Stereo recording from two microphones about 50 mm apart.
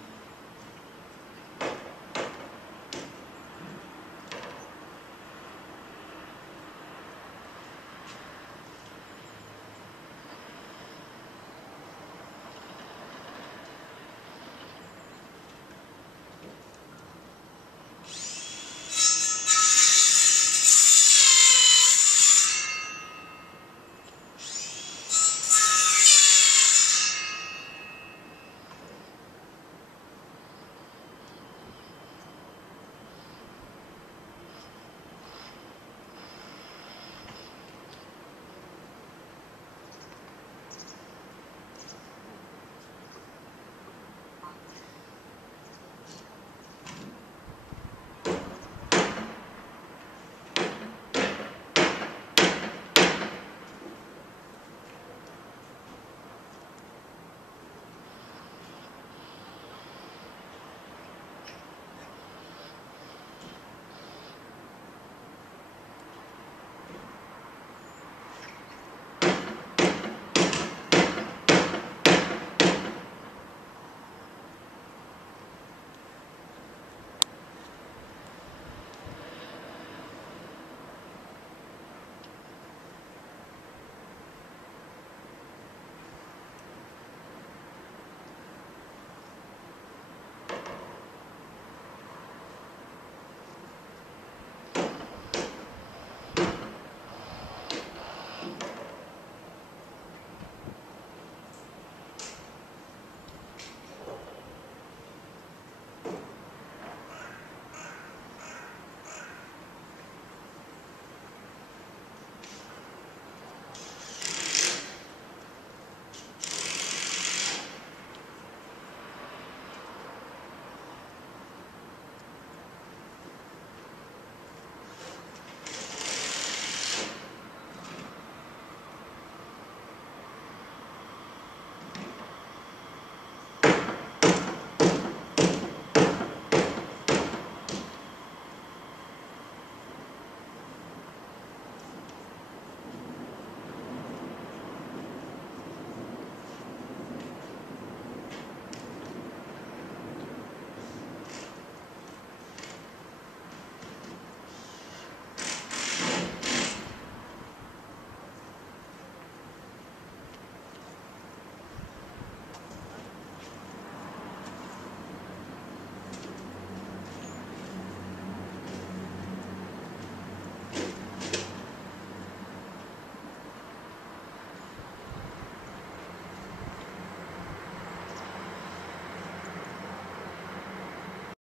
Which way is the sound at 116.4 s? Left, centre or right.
Centre.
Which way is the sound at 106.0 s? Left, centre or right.
Centre.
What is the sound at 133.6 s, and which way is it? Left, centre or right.
Basketball bounce, centre.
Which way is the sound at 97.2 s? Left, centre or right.
Right.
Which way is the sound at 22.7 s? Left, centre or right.
Centre.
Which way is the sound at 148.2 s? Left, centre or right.
Centre.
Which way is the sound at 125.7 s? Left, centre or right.
Centre.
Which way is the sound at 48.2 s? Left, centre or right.
Centre.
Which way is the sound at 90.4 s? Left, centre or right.
Centre.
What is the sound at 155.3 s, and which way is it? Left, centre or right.
Sewing machine, centre.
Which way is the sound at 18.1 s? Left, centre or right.
Centre.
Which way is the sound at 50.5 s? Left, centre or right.
Centre.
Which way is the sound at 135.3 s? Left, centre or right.
Centre.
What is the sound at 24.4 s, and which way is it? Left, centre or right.
Music, centre.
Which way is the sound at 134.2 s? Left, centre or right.
Centre.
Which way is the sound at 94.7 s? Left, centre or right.
Centre.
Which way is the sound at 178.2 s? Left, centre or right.
Centre.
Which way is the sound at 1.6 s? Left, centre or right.
Centre.